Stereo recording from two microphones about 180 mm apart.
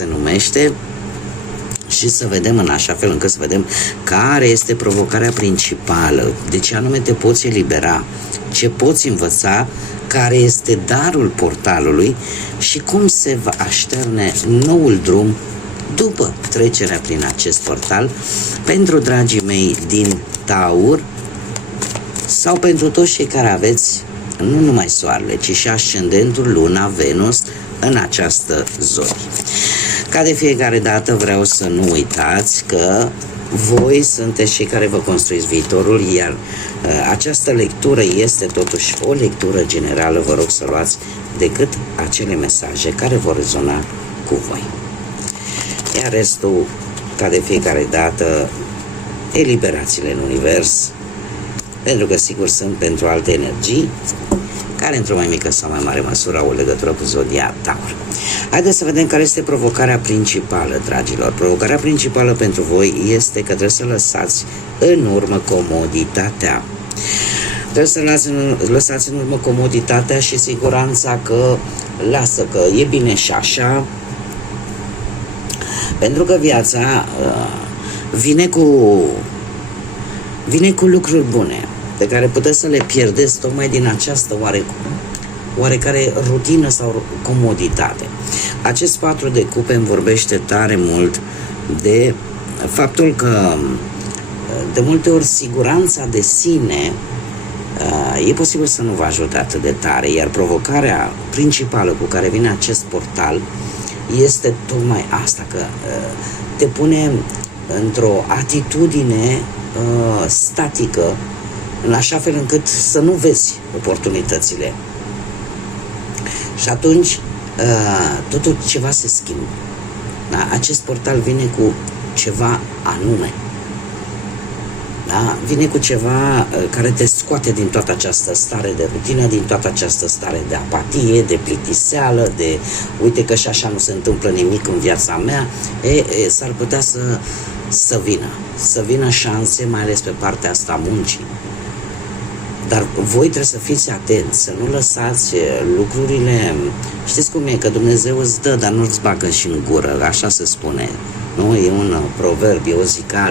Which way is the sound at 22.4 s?
50° left (ahead or behind).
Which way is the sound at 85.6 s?
45° left (ahead or behind).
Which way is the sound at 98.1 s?
35° left (ahead or behind).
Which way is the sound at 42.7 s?
45° left (ahead or behind).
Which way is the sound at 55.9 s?
70° left (ahead or behind).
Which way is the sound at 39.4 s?
45° left (ahead or behind).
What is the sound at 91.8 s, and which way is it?
Speech, 60° left (ahead or behind).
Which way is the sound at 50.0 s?
40° left (ahead or behind).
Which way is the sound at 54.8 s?
75° left (ahead or behind).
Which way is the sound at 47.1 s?
35° left (ahead or behind).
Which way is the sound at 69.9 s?
45° left (ahead or behind).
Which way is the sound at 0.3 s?
60° left (ahead or behind).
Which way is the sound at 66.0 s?
55° left (ahead or behind).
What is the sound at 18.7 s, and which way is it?
Speech, 60° left (ahead or behind).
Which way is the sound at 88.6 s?
45° left (ahead or behind).